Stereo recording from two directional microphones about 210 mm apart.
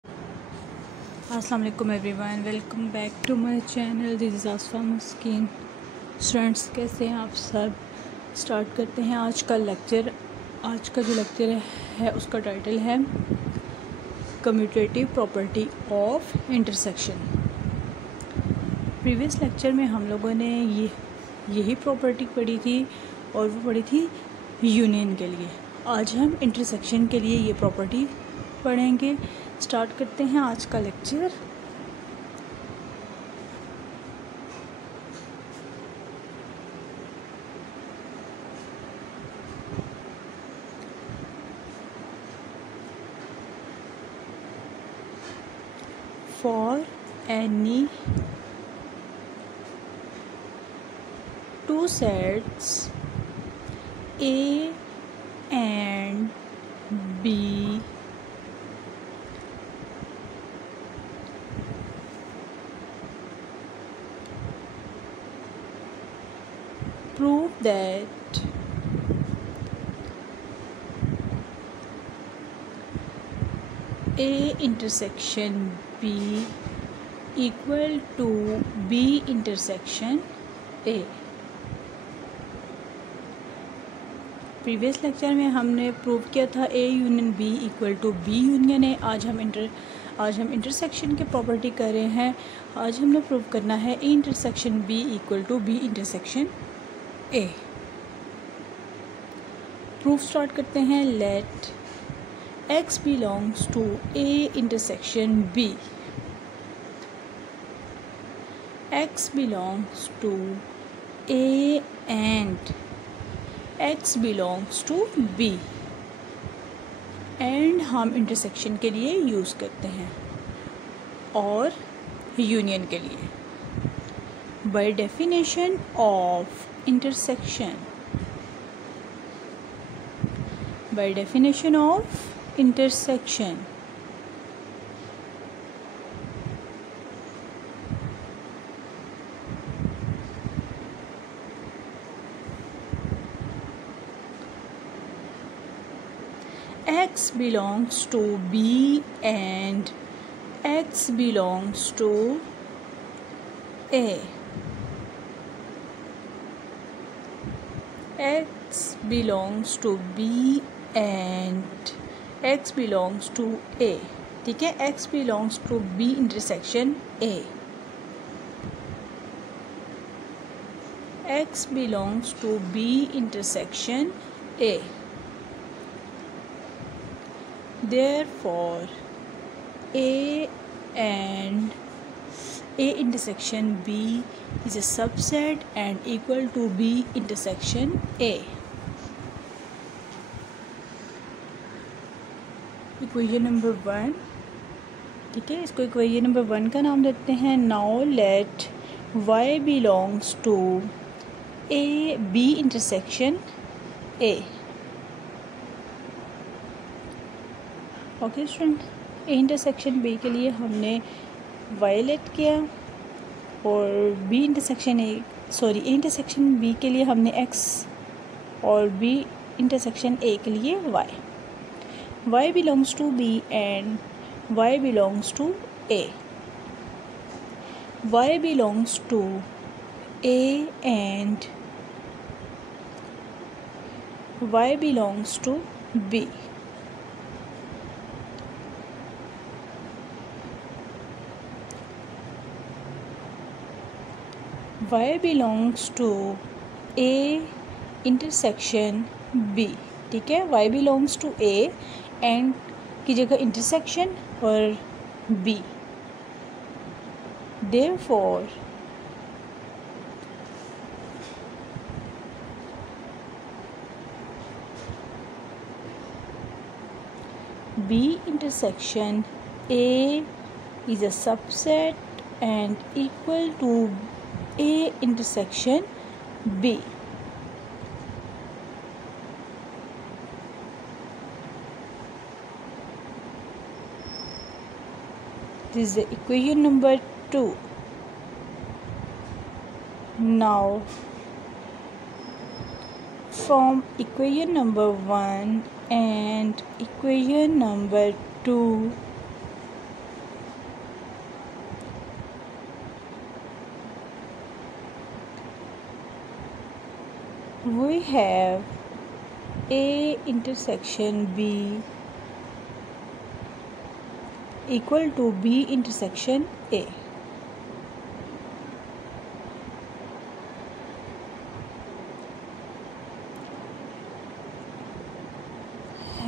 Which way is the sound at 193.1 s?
15° left (ahead or behind).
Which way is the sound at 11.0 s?
5° right (ahead or behind).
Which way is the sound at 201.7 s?
Centre (ahead or behind).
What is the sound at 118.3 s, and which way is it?
A woman's voice, 5° right (ahead or behind).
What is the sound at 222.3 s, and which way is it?
Speech, centre (ahead or behind).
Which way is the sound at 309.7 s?
5° left (ahead or behind).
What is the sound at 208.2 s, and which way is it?
Speech, 5° right (ahead or behind).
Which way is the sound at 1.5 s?
5° right (ahead or behind).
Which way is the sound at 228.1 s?
Centre (ahead or behind).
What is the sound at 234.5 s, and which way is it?
A woman's voice, 5° left (ahead or behind).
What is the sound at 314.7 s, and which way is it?
Speech, 5° left (ahead or behind).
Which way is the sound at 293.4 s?
5° left (ahead or behind).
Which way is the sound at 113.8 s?
5° right (ahead or behind).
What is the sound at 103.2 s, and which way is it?
Speech, 5° right (ahead or behind).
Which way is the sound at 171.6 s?
Centre (ahead or behind).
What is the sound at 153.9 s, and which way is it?
A woman's voice, 5° right (ahead or behind).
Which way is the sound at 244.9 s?
5° left (ahead or behind).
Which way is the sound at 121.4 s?
5° right (ahead or behind).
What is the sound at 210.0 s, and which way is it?
Speech, centre (ahead or behind).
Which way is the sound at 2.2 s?
5° left (ahead or behind).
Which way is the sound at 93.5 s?
5° right (ahead or behind).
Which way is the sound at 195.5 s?
5° left (ahead or behind).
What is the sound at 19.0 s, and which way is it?
Speech, centre (ahead or behind).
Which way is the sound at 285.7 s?
5° left (ahead or behind).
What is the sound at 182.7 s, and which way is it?
Speech, 5° left (ahead or behind).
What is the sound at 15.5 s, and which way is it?
Speech, 25° right (ahead or behind).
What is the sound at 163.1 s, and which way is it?
Speech, centre (ahead or behind).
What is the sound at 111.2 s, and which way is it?
Speech, centre (ahead or behind).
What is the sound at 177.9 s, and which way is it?
Speech, centre (ahead or behind).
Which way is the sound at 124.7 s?
5° right (ahead or behind).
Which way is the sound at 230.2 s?
Centre (ahead or behind).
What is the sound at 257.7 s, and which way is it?
Speech, centre (ahead or behind).